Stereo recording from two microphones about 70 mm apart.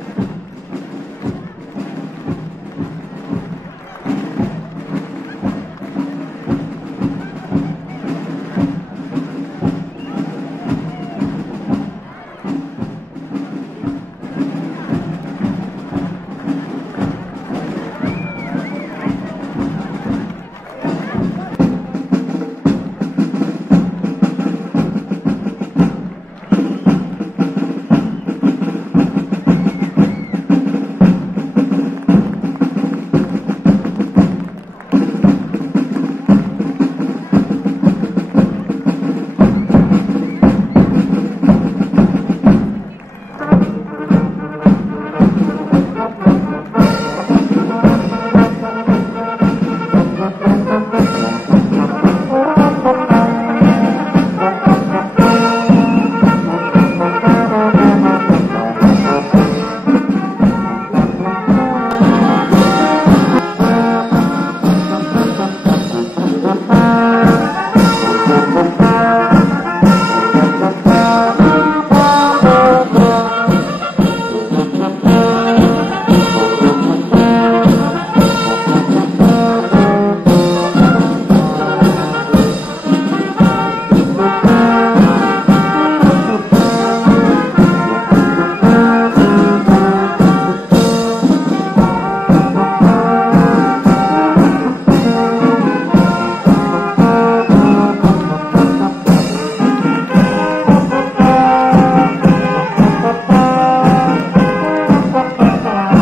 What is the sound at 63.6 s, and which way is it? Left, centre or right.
Music, right.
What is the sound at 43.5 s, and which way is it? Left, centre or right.
Music, centre.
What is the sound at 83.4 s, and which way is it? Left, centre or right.
Brass instrument, right.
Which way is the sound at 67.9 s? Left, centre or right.
Right.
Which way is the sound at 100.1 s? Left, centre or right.
Right.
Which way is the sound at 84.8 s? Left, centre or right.
Right.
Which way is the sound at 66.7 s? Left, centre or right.
Right.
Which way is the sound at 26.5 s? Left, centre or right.
Right.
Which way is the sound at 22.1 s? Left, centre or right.
Right.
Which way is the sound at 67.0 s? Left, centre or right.
Right.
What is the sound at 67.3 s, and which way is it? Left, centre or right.
Music, centre.